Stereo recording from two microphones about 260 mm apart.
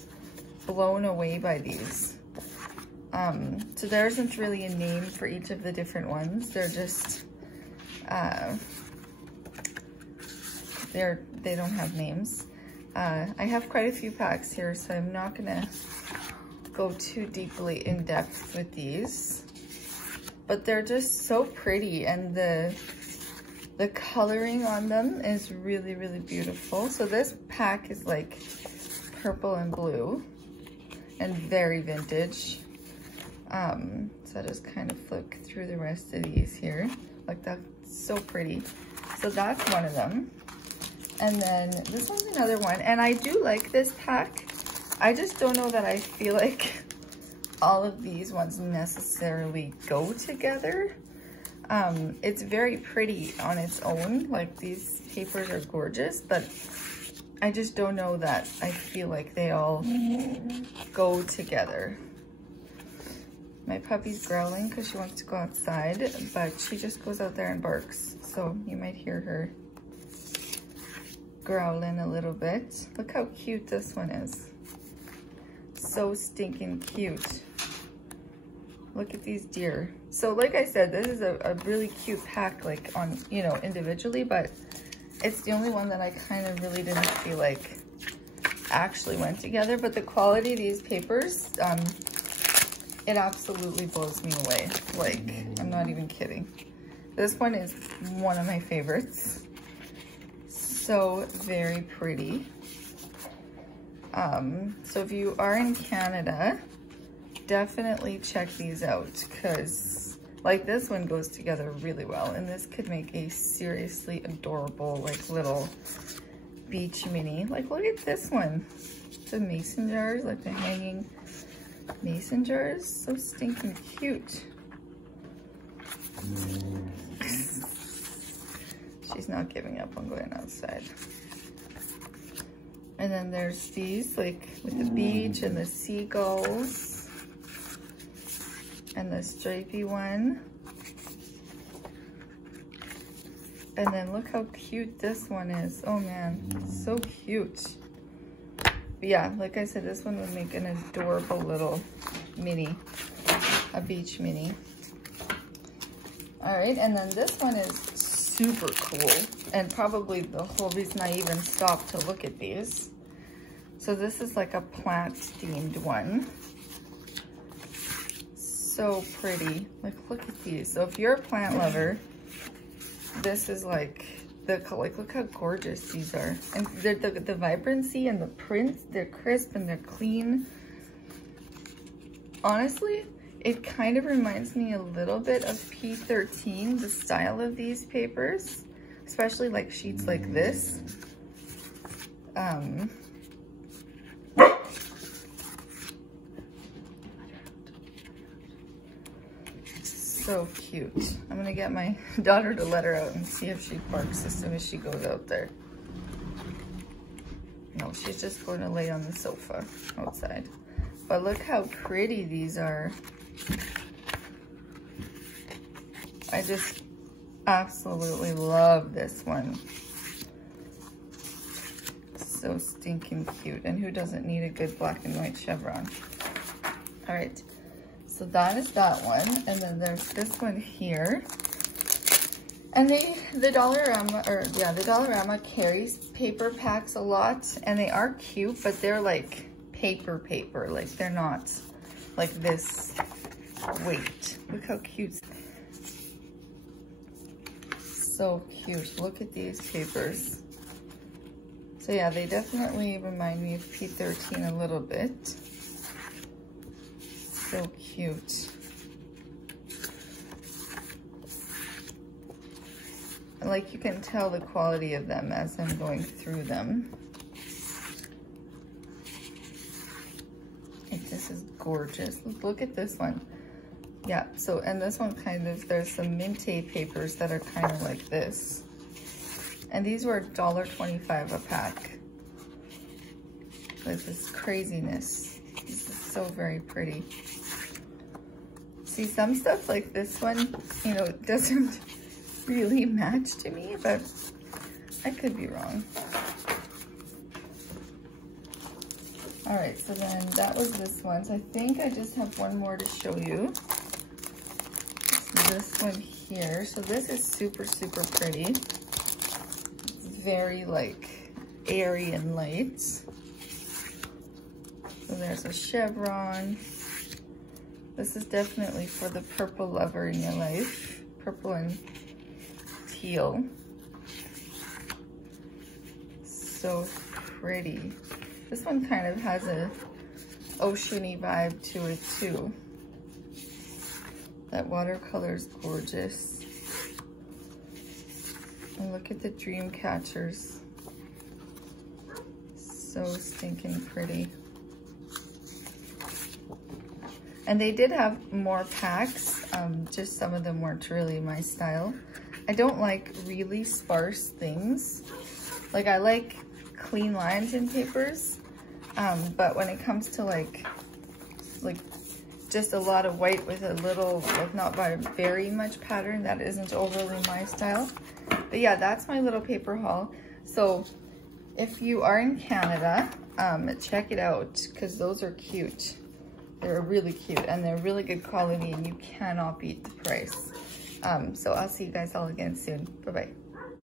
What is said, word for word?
blown away by these. Um, so there isn't really a name for each of the different ones. They're just, uh, they're, they don't have names. Uh, I have quite a few packs here, so I'm not gonna go too deeply in depth with these, but they're just so pretty, and the the coloring on them is really, really beautiful. So this pack is like purple and blue and very vintage. Um, so I'll just kind of flip through the rest of these here. Like, that's so pretty. So that's one of them. And then this one's another one. And I do like this pack. I just don't know that I feel like all of these ones necessarily go together. Um, it's very pretty on its own. Like, these papers are gorgeous, but I just don't know that I feel like they all go together. My puppy's growling because she wants to go outside, but she just goes out there and barks. So you might hear her growling a little bit. Look how cute this one is. So stinking cute. Look at these deer. So like I said, this is a, a really cute pack, like on, you know, individually, but it's the only one that I kind of really didn't feel like actually went together. But the quality of these papers, um, it absolutely blows me away. Like, I'm not even kidding. This one is one of my favorites. So very pretty. Um, so if you are in Canada, definitely check these out, because like this one goes together really well, and this could make a seriously adorable like little beach mini. Like, look at this one. The mason jars, like the hanging mason jars, so stinking cute. She's not giving up on going outside. And then there's these, like with the beach and the seagulls. And the stripey one. And then look how cute this one is. Oh man, so cute. But yeah, like I said, this one would make an adorable little mini, a beach mini. All right, and then this one is super cool, and probably the whole reason I even stopped to look at these. So this is like a plant themed one. So pretty. Like, look at these. So if you're a plant lover, this is like the like look how gorgeous these are, and the, the the vibrancy and the prints, they're crisp and they're clean. Honestly, it kind of reminds me a little bit of P thirteen, the style of these papers, especially like sheets like this. Um, So cute. I'm gonna get my daughter to let her out and see if she barks as soon as she goes out there. No, she's just going to lay on the sofa outside. But look how pretty these are. I just absolutely love this one. So stinking cute. And who doesn't need a good black and white chevron? All right, so that is that one. And then there's this one here. And they, the Dollarama, or yeah, the Dollarama carries paper packs a lot, and they are cute, but they're like paper paper, like they're not like this weight. Look how cute. So cute. Look at these papers. So yeah, they definitely remind me of P thirteen a little bit. So cute. Like, you can tell the quality of them as I'm going through them. Like, this is gorgeous. Look at this one. Yeah, so, and this one kind of, there's some Minte papers that are kind of like this. And these were one dollar twenty-five a pack. There's this craziness. This is so very pretty. See, some stuff like this one, you know, doesn't really match to me, but I could be wrong. All right, so then that was this one. So I think I just have one more to show you. It's this one here. So this is super, super pretty. It's very like airy and light. So there's a chevron. This is definitely for the purple lover in your life. Purple and teal. So pretty. This one kind of has a oceany vibe to it too. That watercolor is gorgeous. And look at the dream catchers. So stinking pretty. And they did have more packs, um, just some of them weren't really my style. I don't like really sparse things. Like, I like clean lines in papers, um, but when it comes to like, like just a lot of white with a little, like not very much pattern, that isn't overly my style. But yeah, that's my little paper haul. So if you are in Canada, um, check it out, because those are cute. They're really cute and they're really good quality, and you cannot beat the price. Um, so I'll see you guys all again soon. Bye-bye.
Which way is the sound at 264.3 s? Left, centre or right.
Centre.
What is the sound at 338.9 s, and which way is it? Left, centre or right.
A woman's voice, centre.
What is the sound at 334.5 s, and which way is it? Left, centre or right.
A woman's voice, centre.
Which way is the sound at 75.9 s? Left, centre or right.
Centre.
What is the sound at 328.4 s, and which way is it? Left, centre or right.
A woman's voice, centre.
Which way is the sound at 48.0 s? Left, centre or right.
Centre.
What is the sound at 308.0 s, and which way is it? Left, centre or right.
Crumpling, centre.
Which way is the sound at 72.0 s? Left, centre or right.
Centre.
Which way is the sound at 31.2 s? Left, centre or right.
Centre.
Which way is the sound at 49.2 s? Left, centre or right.
Centre.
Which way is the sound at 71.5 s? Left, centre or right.
Centre.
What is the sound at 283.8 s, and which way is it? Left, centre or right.
Speech, centre.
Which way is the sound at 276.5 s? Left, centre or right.
Centre.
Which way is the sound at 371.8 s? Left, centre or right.
Centre.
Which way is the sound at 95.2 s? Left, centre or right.
Centre.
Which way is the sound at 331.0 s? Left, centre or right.
Centre.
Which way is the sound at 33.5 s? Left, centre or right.
Centre.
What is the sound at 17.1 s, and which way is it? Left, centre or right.
A woman's voice, centre.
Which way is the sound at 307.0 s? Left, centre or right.
Centre.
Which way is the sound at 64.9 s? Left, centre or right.
Centre.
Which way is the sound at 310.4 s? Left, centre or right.
Centre.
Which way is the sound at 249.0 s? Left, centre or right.
Centre.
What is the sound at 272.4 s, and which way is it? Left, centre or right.
Speech, centre.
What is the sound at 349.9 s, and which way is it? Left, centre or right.
A woman's voice, centre.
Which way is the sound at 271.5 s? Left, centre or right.
Centre.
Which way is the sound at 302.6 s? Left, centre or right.
Centre.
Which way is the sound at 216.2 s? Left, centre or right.
Centre.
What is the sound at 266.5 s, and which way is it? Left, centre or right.
Speech, centre.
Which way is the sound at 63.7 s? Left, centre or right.
Centre.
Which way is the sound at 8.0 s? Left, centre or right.
Centre.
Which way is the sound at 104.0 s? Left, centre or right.
Centre.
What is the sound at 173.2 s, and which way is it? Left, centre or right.
A woman's voice, centre.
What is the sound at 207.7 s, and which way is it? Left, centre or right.
A woman's voice, centre.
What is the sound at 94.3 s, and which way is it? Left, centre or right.
A woman's voice, centre.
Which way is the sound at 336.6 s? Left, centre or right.
Centre.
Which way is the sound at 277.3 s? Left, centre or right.
Centre.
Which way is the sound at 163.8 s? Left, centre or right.
Centre.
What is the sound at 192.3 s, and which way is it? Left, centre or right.
Speech, centre.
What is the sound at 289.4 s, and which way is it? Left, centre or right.
Speech, centre.